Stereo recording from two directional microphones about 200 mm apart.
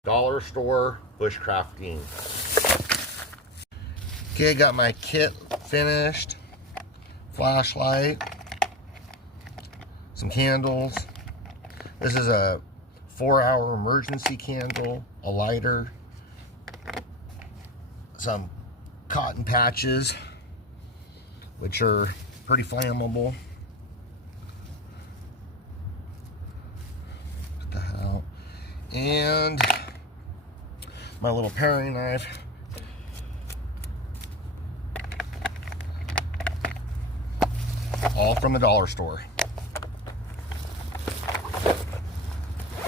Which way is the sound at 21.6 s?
55° left (ahead or behind).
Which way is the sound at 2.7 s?
5° left (ahead or behind).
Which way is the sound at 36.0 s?
5° left (ahead or behind).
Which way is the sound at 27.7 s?
55° left (ahead or behind).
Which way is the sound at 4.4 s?
55° left (ahead or behind).